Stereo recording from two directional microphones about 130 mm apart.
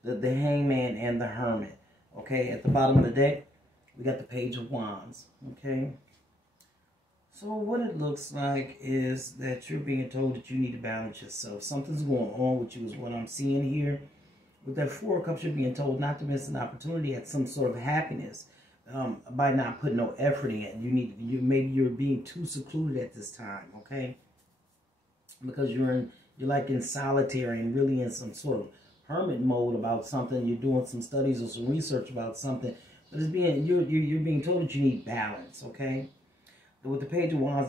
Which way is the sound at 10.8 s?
20° right (ahead or behind).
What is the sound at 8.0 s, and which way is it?
Speech, 20° right (ahead or behind).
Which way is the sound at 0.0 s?
20° right (ahead or behind).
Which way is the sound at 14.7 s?
20° right (ahead or behind).